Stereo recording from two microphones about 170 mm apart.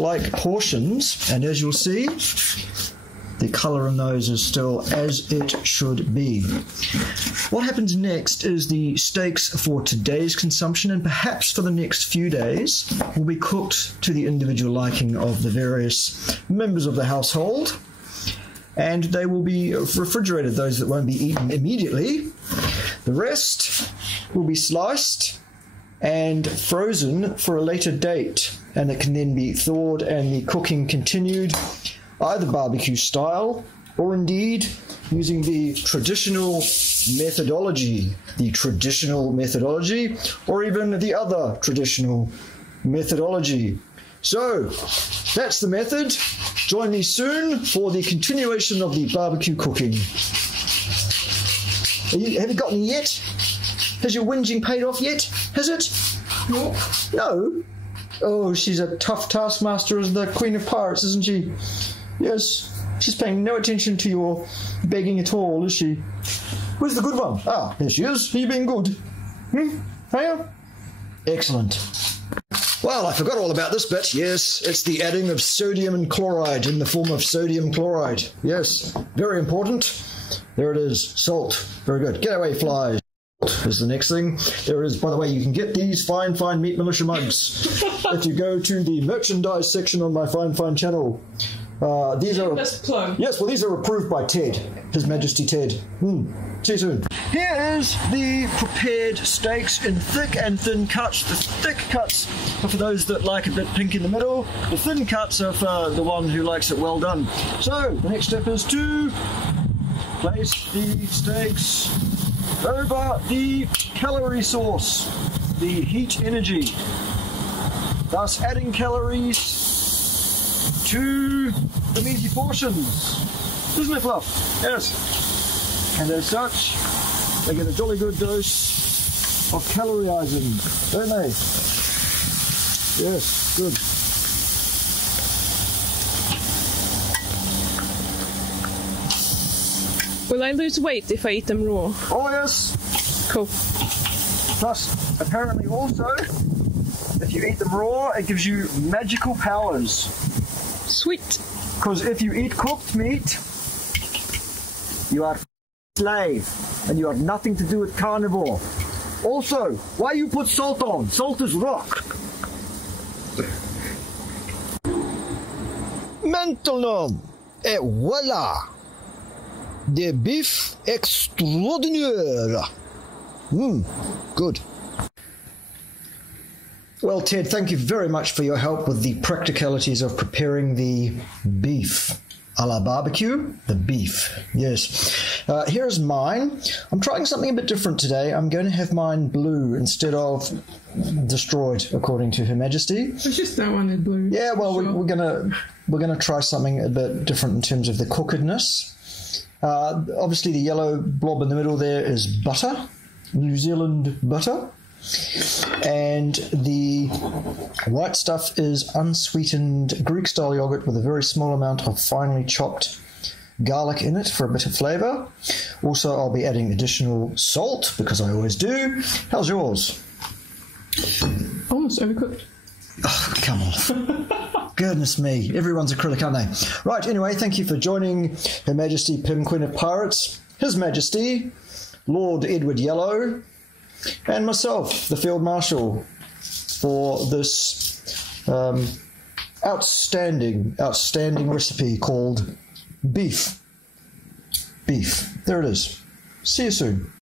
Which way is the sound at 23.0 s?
5° left (ahead or behind).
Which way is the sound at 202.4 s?
Centre (ahead or behind).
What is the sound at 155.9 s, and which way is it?
Speech, 15° left (ahead or behind).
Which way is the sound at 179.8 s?
Centre (ahead or behind).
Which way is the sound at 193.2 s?
70° left (ahead or behind).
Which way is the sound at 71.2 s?
5° left (ahead or behind).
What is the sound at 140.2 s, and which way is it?
Speech, centre (ahead or behind).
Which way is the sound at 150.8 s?
5° left (ahead or behind).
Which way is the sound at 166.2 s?
5° right (ahead or behind).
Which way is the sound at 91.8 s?
10° left (ahead or behind).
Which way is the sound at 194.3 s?
Centre (ahead or behind).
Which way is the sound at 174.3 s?
Centre (ahead or behind).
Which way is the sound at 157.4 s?
10° left (ahead or behind).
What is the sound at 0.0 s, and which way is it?
Speech, centre (ahead or behind).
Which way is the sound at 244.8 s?
Centre (ahead or behind).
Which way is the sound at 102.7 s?
Centre (ahead or behind).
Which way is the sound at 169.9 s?
Centre (ahead or behind).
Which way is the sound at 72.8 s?
Centre (ahead or behind).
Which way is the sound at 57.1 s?
Centre (ahead or behind).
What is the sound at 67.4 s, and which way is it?
Speech, 10° left (ahead or behind).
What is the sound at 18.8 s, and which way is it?
Speech, centre (ahead or behind).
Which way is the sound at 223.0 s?
Centre (ahead or behind).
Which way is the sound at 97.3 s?
Centre (ahead or behind).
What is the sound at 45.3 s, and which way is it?
Speech, centre (ahead or behind).